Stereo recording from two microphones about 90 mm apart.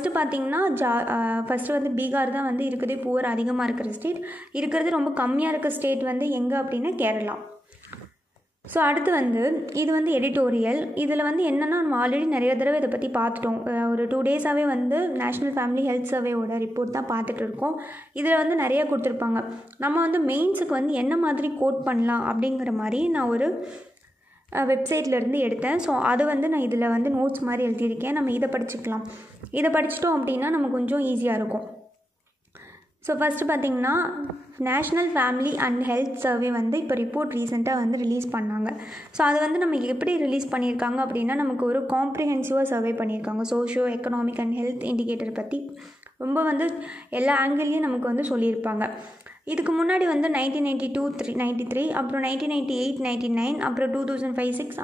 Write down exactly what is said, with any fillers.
First பார்த்திங்கன்னா ஜா first வந்து பீகார் தான் வந்து இருக்கிறதே புவர் அதிகமாக இருக்கிற ஸ்டேட். இருக்கிறது ரொம்ப கம்மியாக இருக்க ஸ்டேட் வந்து எங்கே அப்படின்னா கேரளா. ஸோ அடுத்து வந்து இது வந்து எடிட்டோரியல். இதில் வந்து என்னென்னா நம்ம ஆல்ரெடி நிறைய தடவை இதை பற்றி பார்த்துட்டோம். ஒரு டூ டேஸாகவே வந்து நேஷ்னல் ஃபேமிலி ஹெல்த் சர்வேயோட ரிப்போர்ட் தான் பார்த்துட்டு இருக்கோம். இதில் வந்து நிறைய கொடுத்துருப்பாங்க. நம்ம வந்து மெயின்ஸுக்கு வந்து என்ன மாதிரி கோட் பண்ணலாம் அப்படிங்கிற மாதிரி நான் ஒரு வெப்சைட்லேருந்து எடுத்தேன். ஸோ அது வந்து நான் இதில் வந்து நோட்ஸ் மாதிரி எழுதியிருக்கேன். நம்ம இதை படிச்சுக்கலாம். இதை படிச்சிட்டோம் அப்படின்னா நமக்கு கொஞ்சம் ஈஸியாக இருக்கும். ஸோ ஃபஸ்ட்டு பார்த்திங்கன்னா national family and health survey வந்து இப்போ ரிப்போர்ட் ரீசெண்டாக வந்து ரிலீஸ் பண்ணாங்க. ஸோ அது வந்து நம்ம எப்படி ரிலீஸ் பண்ணியிருக்காங்க அப்படின்னா நமக்கு ஒரு காம்ப்ரிஹென்சிவாக சர்வே பண்ணியிருக்காங்க. Socio economic and health indicator பற்றி ரொம்ப வந்து எல்லா ஆங்கிள்லேயும் நமக்கு வந்து சொல்லியிருப்பாங்க. இதுக்கு முன்னாடி வந்து nineteen ninety two three ninety three அப்புறம் nineteen ninety eight ninety nine அப்புறம் டூ தௌசண்ட் ஃபைவ் சிக்ஸ்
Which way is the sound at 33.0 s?
25° right (ahead or behind).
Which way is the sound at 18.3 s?
20° right (ahead or behind).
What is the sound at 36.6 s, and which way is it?
A woman's voice, 30° right (ahead or behind).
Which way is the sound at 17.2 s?
20° right (ahead or behind).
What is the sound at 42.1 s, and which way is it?
A woman's voice, 30° right (ahead or behind).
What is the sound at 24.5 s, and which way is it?
A woman's voice, 25° right (ahead or behind).